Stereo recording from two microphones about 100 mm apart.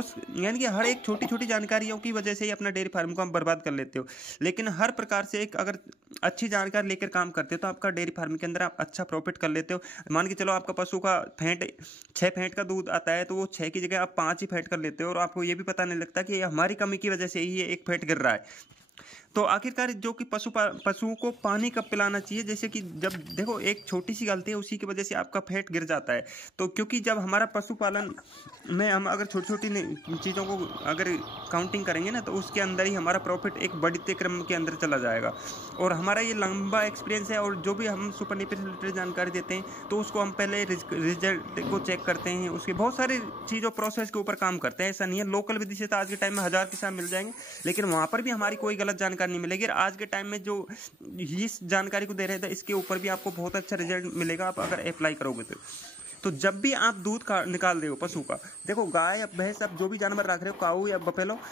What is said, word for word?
यानी कि हर एक छोटी छोटी जानकारियों की वजह से ही अपना डेयरी फार्म को हम बर्बाद कर लेते हो। लेकिन हर प्रकार से एक अगर अच्छी जानकारी लेकर काम करते हो तो आपका डेयरी फार्म के अंदर आप अच्छा प्रॉफिट कर लेते हो। मान के चलो आपका पशु का फेंट छः फेंट का दूध आता है तो वो छः की जगह आप पाँच ही फेंट कर लेते हो और आपको ये भी पता नहीं लगता कि हमारी कमी की वजह से ही ये एक फेंट गिर रहा है। तो आखिरकार जो कि पशु पशुओं को पानी कब पिलाना चाहिए, जैसे कि जब देखो एक छोटी सी गलती है उसी की वजह से आपका फैट गिर जाता है। तो क्योंकि जब हमारा पशुपालन में हम अगर छोटी छोटी चीज़ों को अगर काउंटिंग करेंगे ना तो उसके अंदर ही हमारा प्रॉफिट एक बढ़ते क्रम के अंदर चला जाएगा। और हमारा ये लंबा एक्सपीरियंस है और जो भी हम सुपर नेपियर से रिलेटेड जानकारी देते हैं तो उसको हम पहले रिजल्ट को चेक करते हैं, उसके बहुत सारी चीज़ों प्रोसेस के ऊपर काम करते हैं। ऐसा नहीं है लोकल विधि से तो आज के टाइम में हज़ार किसान मिल जाएंगे लेकिन वहाँ पर भी हमारी कोई गलत जानकारी नहीं मिलेगी। आज के टाइम में जो इस जानकारी को दे रहे थे इसके ऊपर भी आपको बहुत अच्छा रिजल्ट मिलेगा आप अगर अप्लाई करोगे तो। तो जब भी आप दूध का निकाल रहे हो पशु का, देखो गाय या भैंस आप जो भी जानवर रख रहे हो, काऊ या बफेलो,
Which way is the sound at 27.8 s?
45° left (ahead or behind).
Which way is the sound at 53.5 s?
30° left (ahead or behind).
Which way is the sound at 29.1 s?
35° left (ahead or behind).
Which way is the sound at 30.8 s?
10° left (ahead or behind).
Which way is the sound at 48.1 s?
20° left (ahead or behind).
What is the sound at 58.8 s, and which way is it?
Speech, 35° left (ahead or behind).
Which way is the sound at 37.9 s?
10° left (ahead or behind).